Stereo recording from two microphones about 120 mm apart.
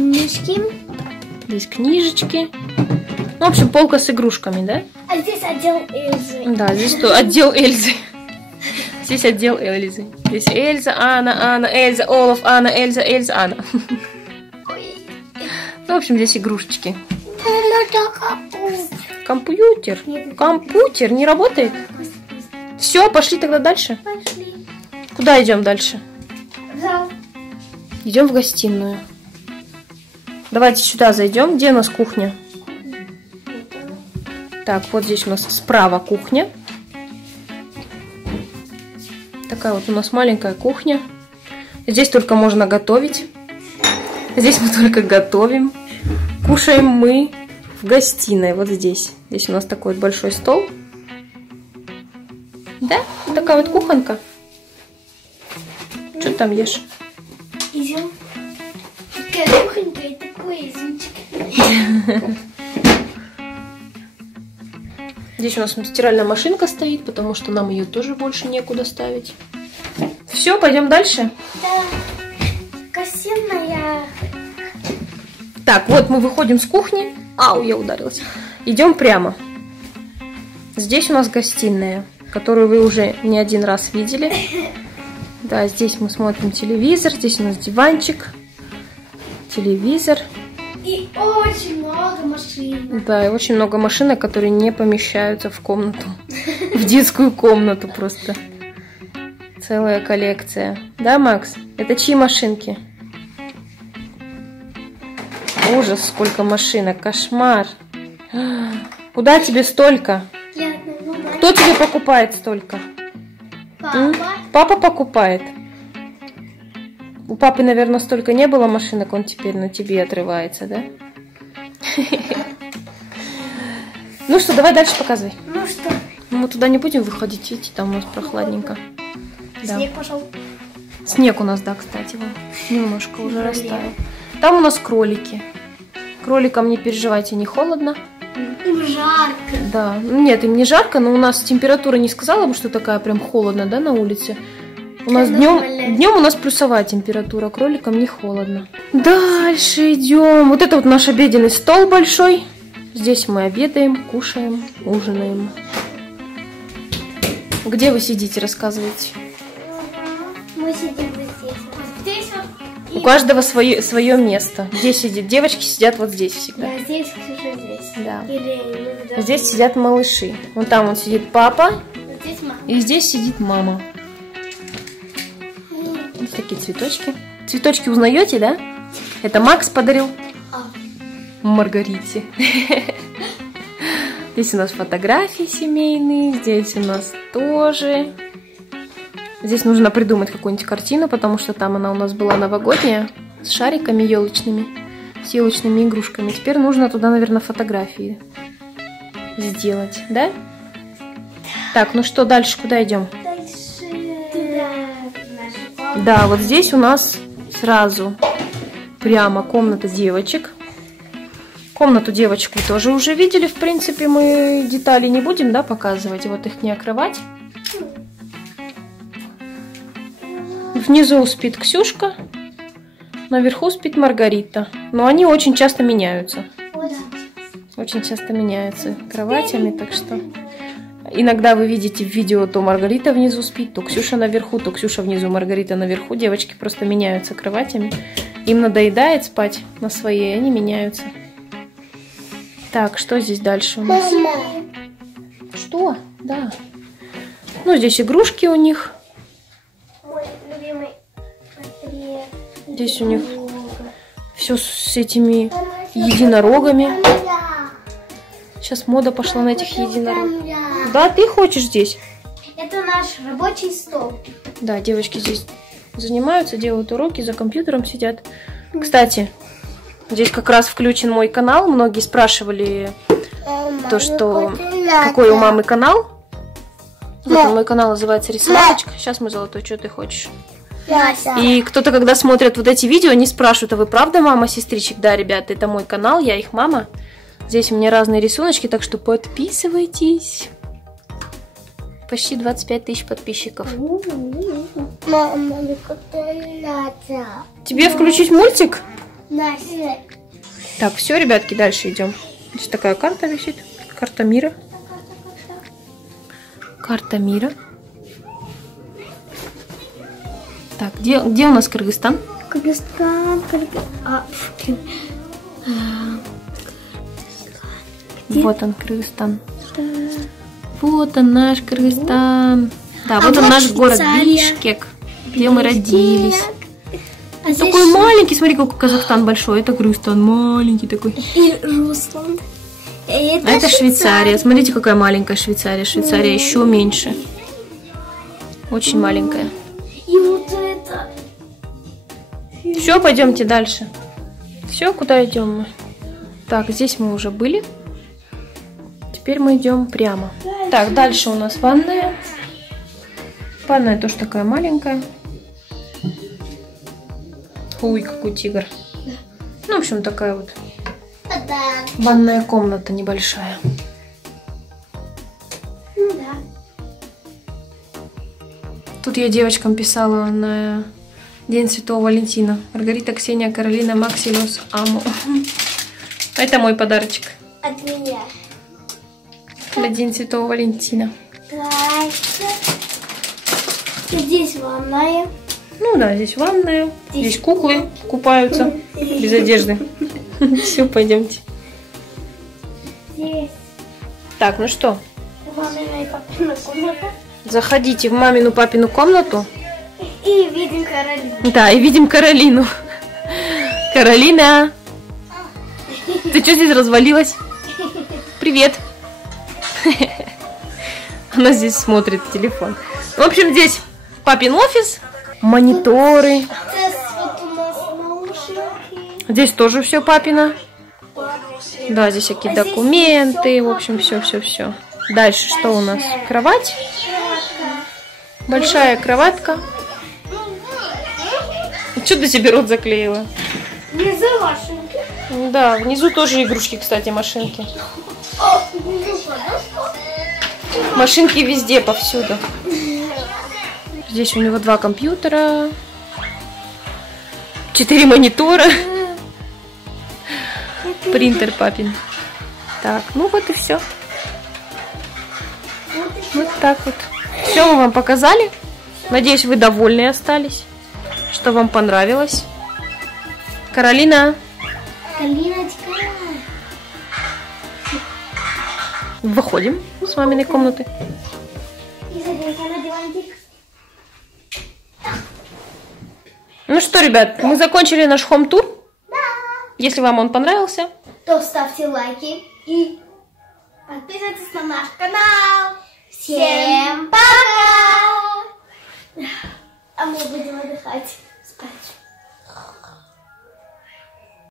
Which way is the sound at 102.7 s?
25° right (ahead or behind).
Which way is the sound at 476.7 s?
20° right (ahead or behind).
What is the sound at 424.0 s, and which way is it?
Speech, centre (ahead or behind).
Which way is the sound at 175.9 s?
Centre (ahead or behind).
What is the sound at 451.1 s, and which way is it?
A woman's voice, centre (ahead or behind).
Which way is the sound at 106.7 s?
10° right (ahead or behind).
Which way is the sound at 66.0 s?
25° left (ahead or behind).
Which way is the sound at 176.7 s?
5° right (ahead or behind).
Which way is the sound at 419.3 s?
15° right (ahead or behind).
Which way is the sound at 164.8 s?
5° right (ahead or behind).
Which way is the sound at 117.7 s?
10° right (ahead or behind).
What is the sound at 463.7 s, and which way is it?
A woman's voice, centre (ahead or behind).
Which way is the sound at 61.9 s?
5° right (ahead or behind).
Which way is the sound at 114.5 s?
10° right (ahead or behind).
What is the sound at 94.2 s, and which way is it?
Speech, centre (ahead or behind).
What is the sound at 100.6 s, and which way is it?
Speech, centre (ahead or behind).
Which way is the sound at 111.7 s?
5° right (ahead or behind).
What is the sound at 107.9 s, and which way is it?
Music, 10° right (ahead or behind).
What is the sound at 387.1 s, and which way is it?
Speech, 5° left (ahead or behind).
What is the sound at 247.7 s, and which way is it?
Speech, 5° right (ahead or behind).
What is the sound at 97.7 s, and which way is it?
Speech, 15° right (ahead or behind).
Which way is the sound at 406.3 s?
15° right (ahead or behind).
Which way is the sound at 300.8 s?
5° left (ahead or behind).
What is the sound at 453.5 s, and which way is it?
A woman's voice, 20° right (ahead or behind).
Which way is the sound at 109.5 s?
10° right (ahead or behind).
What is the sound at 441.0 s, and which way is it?
Speech, centre (ahead or behind).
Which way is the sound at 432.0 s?
5° right (ahead or behind).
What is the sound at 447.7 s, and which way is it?
A woman's voice, 15° right (ahead or behind).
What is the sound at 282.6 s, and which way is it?
A woman's voice, centre (ahead or behind).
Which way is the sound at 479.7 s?
5° right (ahead or behind).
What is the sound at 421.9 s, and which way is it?
Speech, 5° right (ahead or behind).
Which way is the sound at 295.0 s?
40° right (ahead or behind).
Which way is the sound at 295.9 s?
25° right (ahead or behind).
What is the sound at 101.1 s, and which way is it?
Speech, 15° right (ahead or behind).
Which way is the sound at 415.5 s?
15° right (ahead or behind).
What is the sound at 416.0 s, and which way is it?
Speech, 5° right (ahead or behind).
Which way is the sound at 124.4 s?
20° right (ahead or behind).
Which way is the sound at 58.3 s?
Centre (ahead or behind).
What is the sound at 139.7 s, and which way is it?
Speech, centre (ahead or behind).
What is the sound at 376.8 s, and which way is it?
Speech, centre (ahead or behind).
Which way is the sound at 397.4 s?
5° left (ahead or behind).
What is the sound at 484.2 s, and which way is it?
Speech, 15° right (ahead or behind).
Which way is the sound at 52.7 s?
5° right (ahead or behind).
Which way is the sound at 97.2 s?
Centre (ahead or behind).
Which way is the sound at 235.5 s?
5° right (ahead or behind).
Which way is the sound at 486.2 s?
10° right (ahead or behind).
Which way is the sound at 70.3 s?
10° right (ahead or behind).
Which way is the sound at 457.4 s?
5° left (ahead or behind).